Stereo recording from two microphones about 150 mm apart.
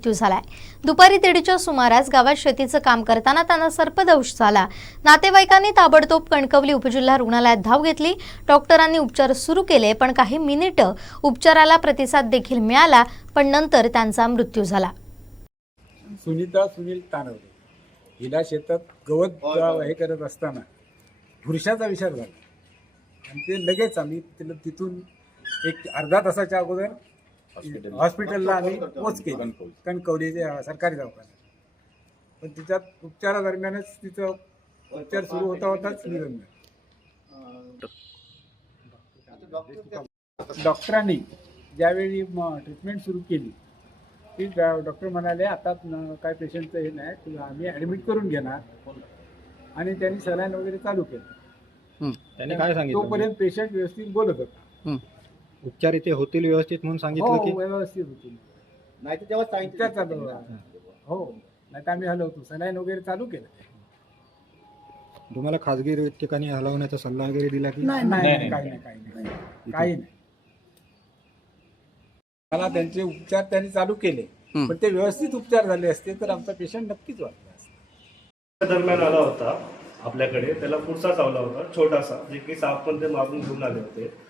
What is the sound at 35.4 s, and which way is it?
Speech, 5° left (ahead or behind).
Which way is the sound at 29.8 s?
Centre (ahead or behind).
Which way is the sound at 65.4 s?
60° right (ahead or behind).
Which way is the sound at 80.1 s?
5° right (ahead or behind).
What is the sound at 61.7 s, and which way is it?
Speech, 15° left (ahead or behind).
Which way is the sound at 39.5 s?
50° right (ahead or behind).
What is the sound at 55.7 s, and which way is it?
Speech, 50° right (ahead or behind).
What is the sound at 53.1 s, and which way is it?
Speech, 15° left (ahead or behind).